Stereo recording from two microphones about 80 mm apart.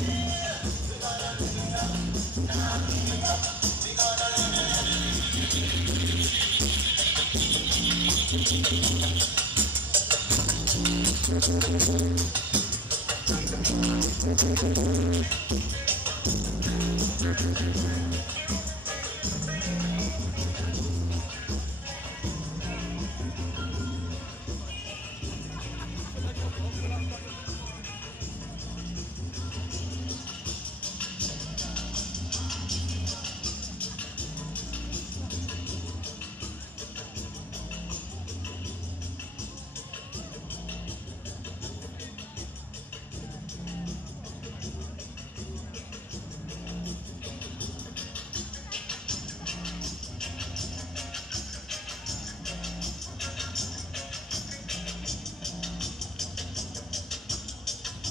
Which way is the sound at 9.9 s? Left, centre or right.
Right.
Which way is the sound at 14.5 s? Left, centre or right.
Right.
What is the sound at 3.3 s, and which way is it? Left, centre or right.
Music, right.